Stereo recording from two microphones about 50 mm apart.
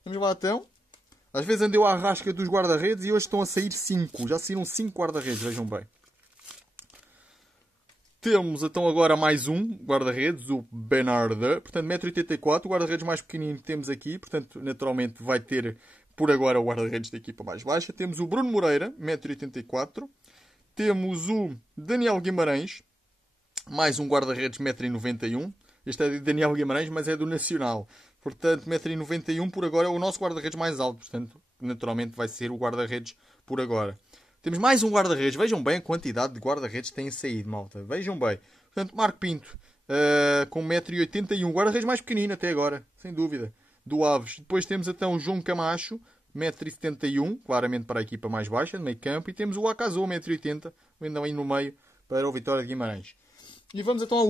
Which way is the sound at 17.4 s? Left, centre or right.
Right.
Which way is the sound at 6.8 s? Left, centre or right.
Right.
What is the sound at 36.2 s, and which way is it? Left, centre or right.
Speech, centre.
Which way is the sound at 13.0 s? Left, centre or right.
Right.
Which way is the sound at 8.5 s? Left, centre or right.
Right.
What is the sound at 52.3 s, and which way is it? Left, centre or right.
Speech, right.